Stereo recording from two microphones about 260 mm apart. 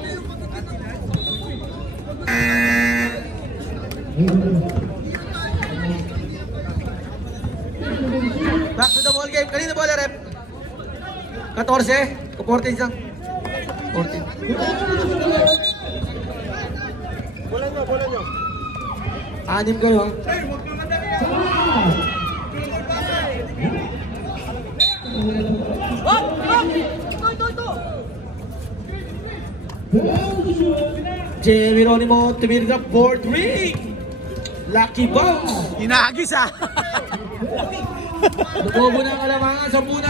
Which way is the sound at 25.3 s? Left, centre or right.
Left.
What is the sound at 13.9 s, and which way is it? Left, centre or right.
Chatter, centre.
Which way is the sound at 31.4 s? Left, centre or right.
Left.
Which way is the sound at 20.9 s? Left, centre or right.
Left.